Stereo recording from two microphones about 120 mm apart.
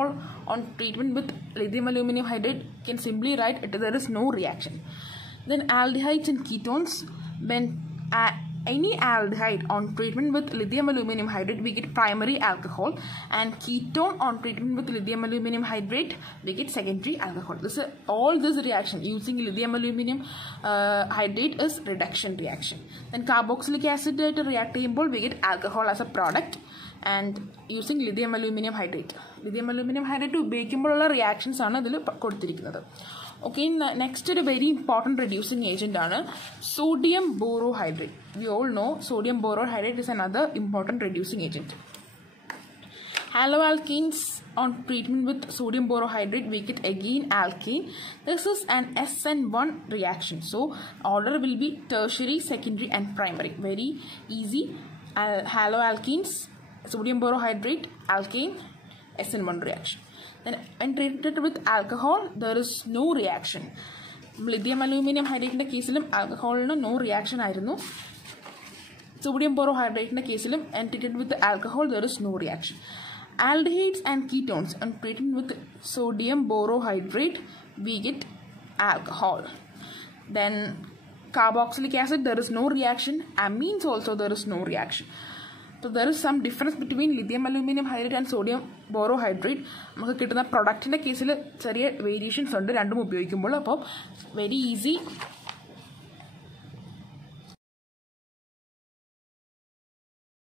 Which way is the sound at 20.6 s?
35° left (ahead or behind).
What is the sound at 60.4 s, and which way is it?
A woman's voice, 45° left (ahead or behind).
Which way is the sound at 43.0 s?
40° left (ahead or behind).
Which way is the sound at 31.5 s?
40° left (ahead or behind).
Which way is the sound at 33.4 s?
55° left (ahead or behind).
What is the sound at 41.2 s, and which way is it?
Speech, 35° left (ahead or behind).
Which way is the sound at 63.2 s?
30° left (ahead or behind).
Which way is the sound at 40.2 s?
30° left (ahead or behind).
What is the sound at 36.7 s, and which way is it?
A woman's voice, 50° left (ahead or behind).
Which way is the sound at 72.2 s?
30° left (ahead or behind).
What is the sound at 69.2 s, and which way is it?
A woman's voice, 45° left (ahead or behind).